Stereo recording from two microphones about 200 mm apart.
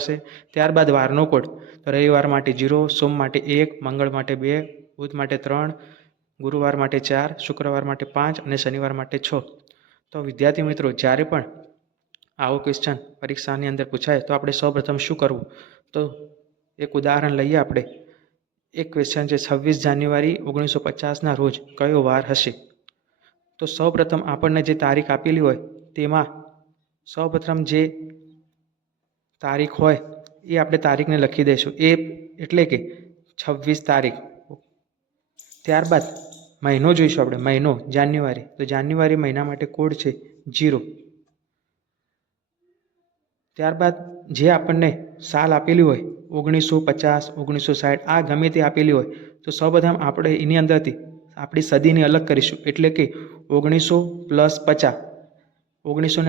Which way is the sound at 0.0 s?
45° right (ahead or behind).